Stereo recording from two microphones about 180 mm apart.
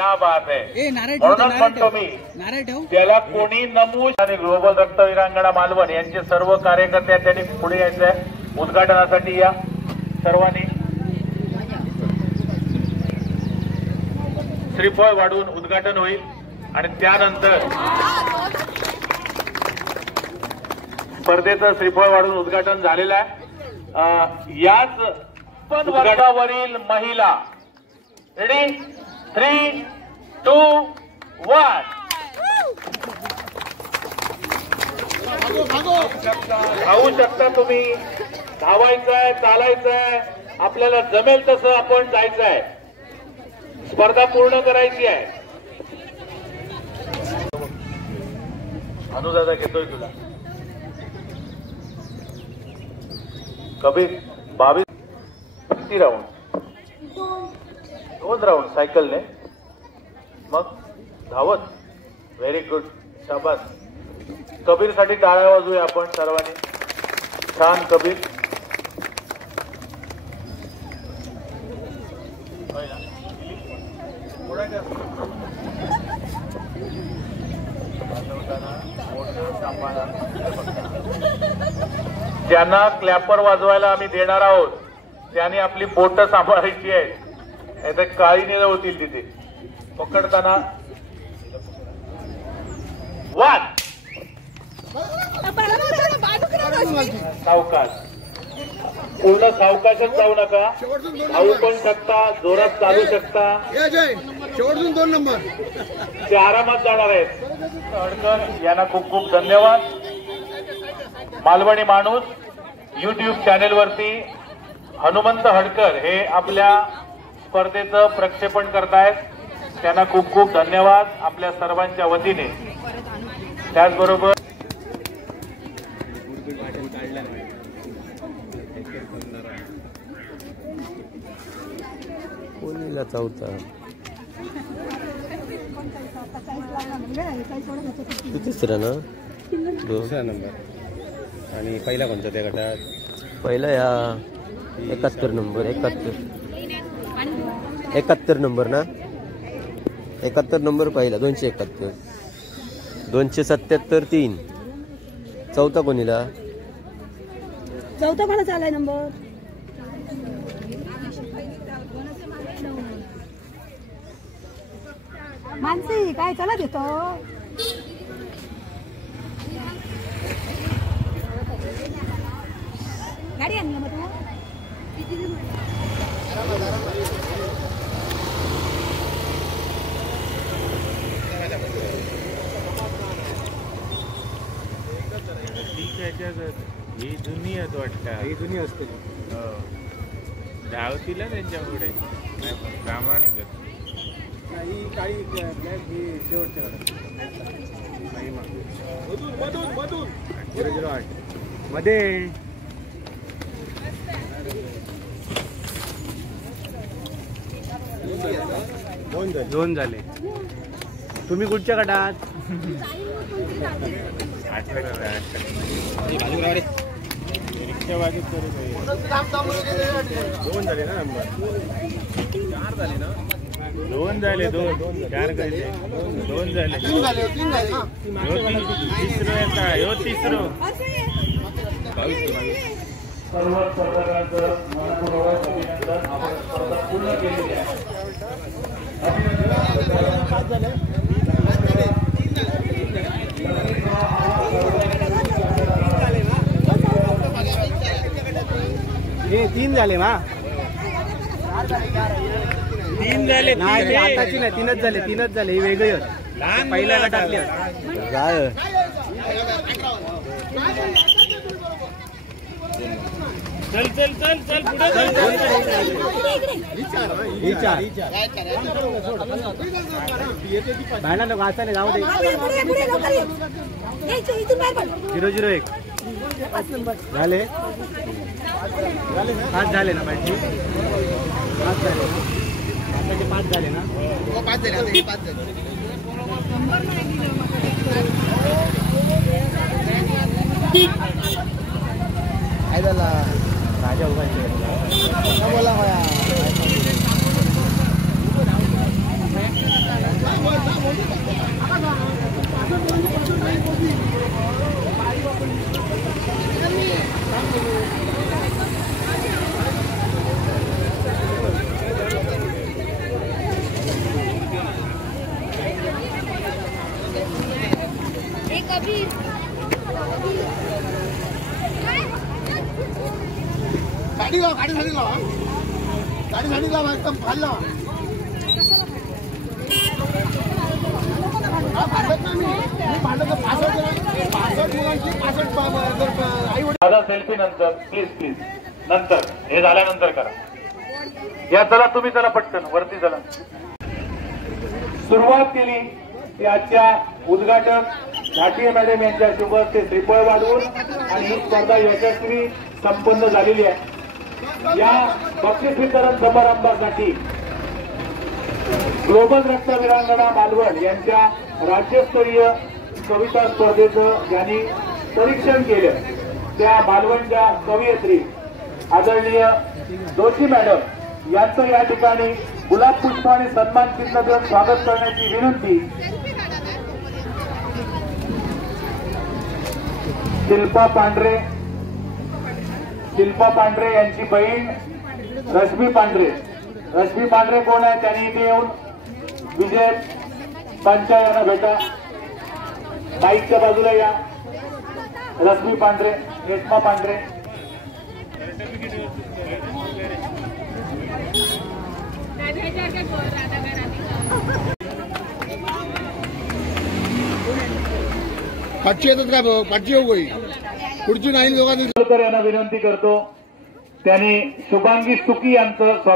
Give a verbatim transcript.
बात आहे म्हणूनच म्हणतो मी त्याला कोणी नमूद आणि ग्लोबल रक्तवीरांगणा मालवण यांचे सर्व कार्यकर्ते त्यांनी पुढे यायचंय उद्घाटनासाठी या सर्वांनी श्रीफळ वाढवून उद्घाटन होईल आणि त्यानंतर स्पर्धेचं श्रीफळ वाढवून उद्घाटन झालेलं आहे। याच वर्गावरील महिला रेडी थ्री टू वन धावू शकता तुम्ही धावायचंय चालायचंय आपल्याला जमेल तसं आपण जायचंय स्पर्धा पूर्ण करायची आहे। अनुदादा घेतोय तुला कभी बावीस किती राऊंड दोन राऊंड सायकलने मग धावत व्हेरी गुड शाबास कबीर साठी टाळ्या वाजूया आपण सर्वांनी छान कबीर ज्यांना क्लॅपर वाजवायला आम्ही देणार आहोत त्यांनी आपली बोट सांभाळायची आहेत तर काळी निळ होतील तिथे पकडताना वन सावकाश पूर्ण सावकाशच जाऊ नका धावू पण शकता जोरात चालू शकता शेवटून दोन नंबर ते आरामात जाणार आहेत। हडकर यांना खूप खूप धन्यवाद। मालवणी माणूस युट्यूब चॅनेल वरती हनुमंत हडकर हे आपल्या स्पर्धेचं प्रक्षेपण करतायत त्यांना खूप खूप धन्यवाद आपल्या सर्वांच्या वतीने। त्याचबरोबर कोणीला चौथा तिसरा ना दुसरा नंबर आणि पहिला कोणता त्या गटात पहिला या एकाहत्तर नंबर एकाहत्तर एकाहत्तर नंबर ना एकाहत्तर नंबर पहिला दोनशे एकाहत्तर दोनशे सत्याहत्तर तीन चौथा कोणीला चौथा कोणाचा आलाय नंबर मानसी काय चला देतो गाडी आणली मग ही जुनी आहेत वाटतं ही जुनी असते धावतीला त्यांच्यापुढे प्रामाणिक ही काळी ब्लॅक ही शेवटच्या झिरो झिरो आठ मध्ये दोन झाले दोन झाले तुम्ही कुठच्या गटात? दोन झाले ना नंबर, चार झाले ना, दोन झाले, दोन चार झाले, दोन झाले, तीन झाले, तीन झाले, तिसरं येता ह्यो तिसरं. सर्व स्पर्धकांचं मनपूर्वक अभिनंदन. आपण स्पर्धा पूर्ण केलेली आहे. पाच झाले, हे तीन झाले ना, तीन झाले नाही, आताची नाही, तीनच झाले, तीनच झाले. ही वेगळी होत पहिल्या गटातली काय चल चल चल चल पुढे भांडा नको असं नाही, जाऊ दे. झिरो झिरो एक झाले, पाच झाले ना पाच झाले, आताचे पाच झाले ना, पाच झाले, पाच झाले. काय झाला राजा उभा बोला गाडी लाव, गाडी झाली लावा, गाडी झाली लावा, एकदम खाली लावा. दादा सेल्फी नंतर प्लीज प्लीज, नंतर हे झाल्यानंतर करा. या चला तुम्ही चला पटकन वरती चला. सुरुवात केली ती आजच्या उद्घाटक घाटिये मॅडम यांच्या शुभ हस्ते श्रीफळ वाढवून आणि ही स्पर्धा यशस्वी संपन्न झालेली आहे. या बक्षीस वितरण समारंभासाठी ग्लोबल रक्तवीरांगणा मालवण यांच्या राज्यस्तरीय कविता स्पर्धेचं ज्यांनी परीक्षण केलं त्या मालवणच्या कवयित्री आदरणीय जोशी मॅडम यांचं या ठिकाणी गुलाब पुष्प आणि सन्मान चिन्ह देऊन स्वागत करण्याची विनंती. शिल्पा पांढरे, शिल्पा पांढरे यांची बहीण रश्मी पांढरे. रश्मी पांढरे कोण आहे त्यांनी इथे येऊन विजय पंचा यांना भेटा. बाईकच्या बाजूला या. रश्मी पांढरे, रेश्मा पांढरे. पाचशे येतात का भाऊ? पाचशे होऊ गई पुढची नाही लोकांनी यांना विनंती करतो त्यांनी शुभांगी स्तुकी यांचं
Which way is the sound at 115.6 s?
Centre (ahead or behind).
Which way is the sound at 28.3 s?
30° right (ahead or behind).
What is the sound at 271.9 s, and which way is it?
Speech, 60° right (ahead or behind).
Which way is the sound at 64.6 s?
25° left (ahead or behind).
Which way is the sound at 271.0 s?
20° right (ahead or behind).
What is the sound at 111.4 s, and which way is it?
A man's voice, 5° right (ahead or behind).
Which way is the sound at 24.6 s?
35° left (ahead or behind).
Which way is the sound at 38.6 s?
55° left (ahead or behind).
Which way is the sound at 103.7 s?
90° right.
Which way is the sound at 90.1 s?
30° left (ahead or behind).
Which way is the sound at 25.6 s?
30° right (ahead or behind).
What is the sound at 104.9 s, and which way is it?
Speech, 90° right.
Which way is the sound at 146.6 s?
45° left (ahead or behind).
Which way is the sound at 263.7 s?
50° left (ahead or behind).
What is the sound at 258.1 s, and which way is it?
Speech, 20° left (ahead or behind).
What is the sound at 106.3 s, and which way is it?
Speech, 45° left (ahead or behind).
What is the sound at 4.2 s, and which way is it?
A man's voice, 15° right (ahead or behind).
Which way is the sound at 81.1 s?
60° right (ahead or behind).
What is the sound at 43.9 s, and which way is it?
A man's voice, 50° left (ahead or behind).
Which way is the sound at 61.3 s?
25° left (ahead or behind).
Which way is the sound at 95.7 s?
65° right (ahead or behind).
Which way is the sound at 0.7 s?
60° left (ahead or behind).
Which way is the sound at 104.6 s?
75° right (ahead or behind).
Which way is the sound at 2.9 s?
35° left (ahead or behind).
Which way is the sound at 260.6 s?
65° right (ahead or behind).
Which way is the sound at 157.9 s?
30° left (ahead or behind).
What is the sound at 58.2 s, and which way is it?
A man's voice, 20° left (ahead or behind).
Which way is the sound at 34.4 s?
45° left (ahead or behind).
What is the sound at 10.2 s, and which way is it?
Speech, 45° left (ahead or behind).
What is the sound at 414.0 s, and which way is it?
Speech, 60° right (ahead or behind).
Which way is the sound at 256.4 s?
55° left (ahead or behind).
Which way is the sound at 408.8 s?
55° left (ahead or behind).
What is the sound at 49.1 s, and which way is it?
A man's voice, 20° left (ahead or behind).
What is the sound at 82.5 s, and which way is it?
A man's voice, 5° right (ahead or behind).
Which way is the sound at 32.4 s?
65° left (ahead or behind).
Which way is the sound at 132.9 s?
15° left (ahead or behind).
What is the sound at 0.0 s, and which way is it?
A man's voice, centre (ahead or behind).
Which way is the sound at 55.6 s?
25° left (ahead or behind).